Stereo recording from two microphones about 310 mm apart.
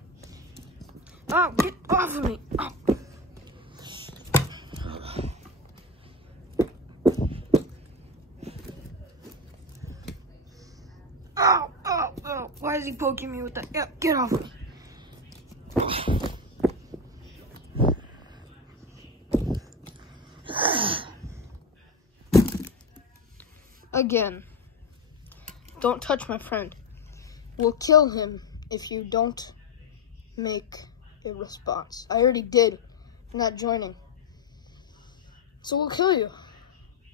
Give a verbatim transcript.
Oh, get off of me. Oh. Oh, oh, oh. Why is he poking me with that? Yeah, get off of me. Again. Don't touch my friend. We'll kill him if you don't make a response. I already did. You're not joining. So we'll kill you.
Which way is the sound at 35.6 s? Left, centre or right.
Centre.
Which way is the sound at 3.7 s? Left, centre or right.
Centre.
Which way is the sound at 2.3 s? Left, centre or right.
Centre.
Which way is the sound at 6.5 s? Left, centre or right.
Centre.